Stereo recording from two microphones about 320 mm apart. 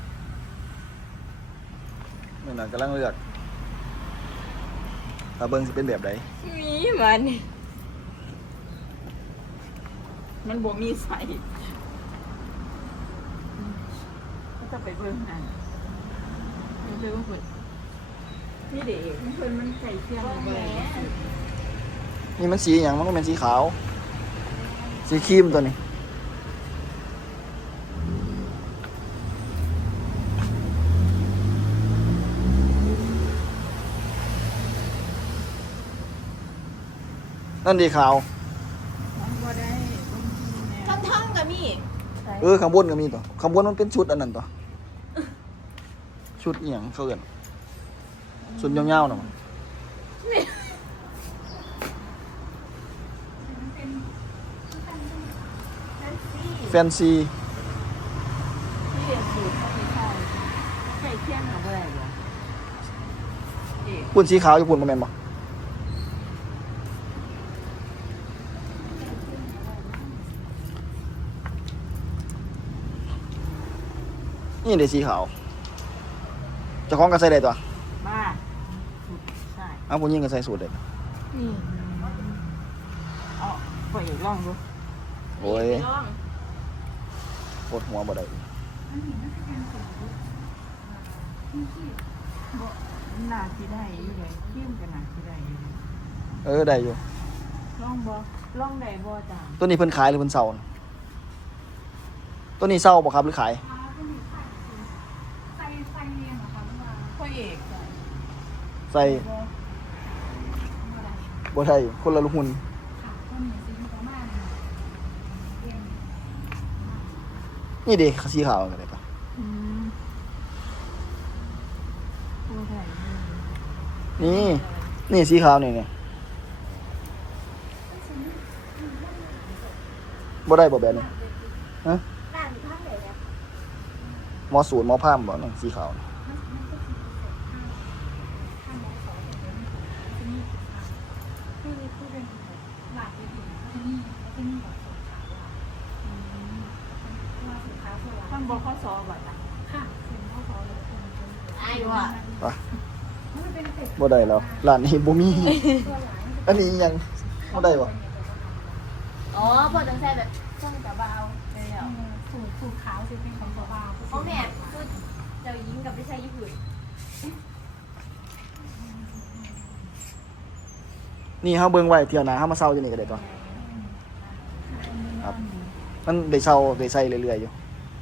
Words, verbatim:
มันน่ะกำลังเลือกตาเบิ้งจะเป็นแบบไหนมีมันมันบ่มีใส่ก็จะไปเบิ้งอ่ะเบิ้งหุ่นนี่เด็กมันเพิ่นมันใส่เสื้อมาเลยนี่มันสีอย่างมันก็เป็นสีขาวสีครีมตัวนี้นั่นดีขาวทั้งทั้งกับมีเออข้างบนกับมีตัวข้างบนมันเป็นชุดอันนั้นตัวชุดอย่างเขาเอิ้นชุดยาวๆหน่อยแฟนซีที่เรียนสูตรใส่เทียนหาอะไรหรอปุ่นสีขาวอยู่ปุ่นโมเมนต์บ่นี่เดี๋ยวสีขาวจะคล้องกับใส่ได้ตัวบ้าใช่เอาปุ่นยิงกับใส่สูตรเด็ดนี่เอาปล่อยล่องดูโอ้ยปวดหัวบ่ได้หนาที่ได้อยู่เลยเข้มกันหนาที่ได้อยู่เออได้อยู่ล่องบ่ล่องได้บ่จ้าตัวนี้เพิ่นขายหรือเพิ่นเซาตัวนี้เซาบ่ครับหรือขายใส่ใส่เนี่ยเหรอครับพ่อเอกใส่บ่ได้คนละลูกหุ่นนี่ดิสีขาวกันเลยปะนี่นี่สีขาวนี่เนี่ยบ่ได้บ่แบบนี้ฮะหมอสูตรหมอพามบ่นั่นสีขาวบข้อสอบบ่จ้ะค่ะเซ็นข้อสอบเลยไอ้ว่ะบ่ได้แล้วร้านนี้บ่มีอันนี้ยังบ่ได้บ่อ๋อพอจังใส่แบบช่างกระเบาแล้วสูตรสูตรขาวสิเป็นของกระเบาอ๋อแม่คือเจ้าหญิงกับไม่ใช่ญี่ปุ่นนี่เฮาเบิ่งไว้เที่ยวหน้าเฮามาเซาจังนี้ก็ได้ตัวครับมันได้เซาได้ใส่เรื่อยๆอยู่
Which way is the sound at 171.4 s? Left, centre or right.
Centre.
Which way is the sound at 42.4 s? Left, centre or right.
Centre.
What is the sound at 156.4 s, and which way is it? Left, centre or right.
A man's voice, centre.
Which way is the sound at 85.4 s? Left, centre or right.
Centre.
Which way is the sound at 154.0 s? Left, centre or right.
Centre.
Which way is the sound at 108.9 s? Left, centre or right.
Centre.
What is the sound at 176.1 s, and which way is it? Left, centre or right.
A man's voice, centre.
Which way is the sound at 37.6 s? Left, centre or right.
Centre.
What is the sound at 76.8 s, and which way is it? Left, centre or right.
A man's voice, centre.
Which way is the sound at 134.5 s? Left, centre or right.
Centre.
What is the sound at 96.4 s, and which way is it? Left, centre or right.
Speech, centre.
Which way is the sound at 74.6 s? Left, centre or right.
Centre.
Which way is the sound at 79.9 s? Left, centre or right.
Centre.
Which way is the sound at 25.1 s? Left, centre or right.
Centre.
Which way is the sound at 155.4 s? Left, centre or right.
Centre.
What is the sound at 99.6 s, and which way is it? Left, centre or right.
Speech, centre.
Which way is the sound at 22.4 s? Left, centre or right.
Centre.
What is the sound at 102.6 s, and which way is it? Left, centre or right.
Speech, centre.